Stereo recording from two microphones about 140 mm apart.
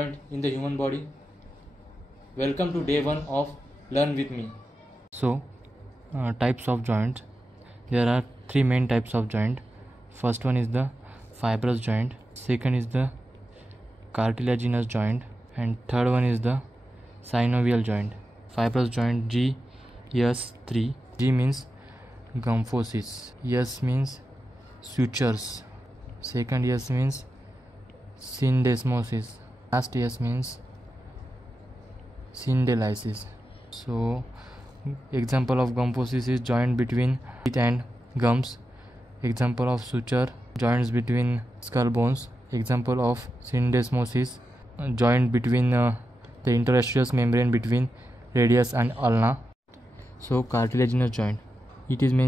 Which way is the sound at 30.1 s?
15° right (ahead or behind).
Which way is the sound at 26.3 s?
20° right (ahead or behind).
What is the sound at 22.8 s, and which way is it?
Speech, 25° left (ahead or behind).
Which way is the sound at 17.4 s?
10° right (ahead or behind).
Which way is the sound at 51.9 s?
15° left (ahead or behind).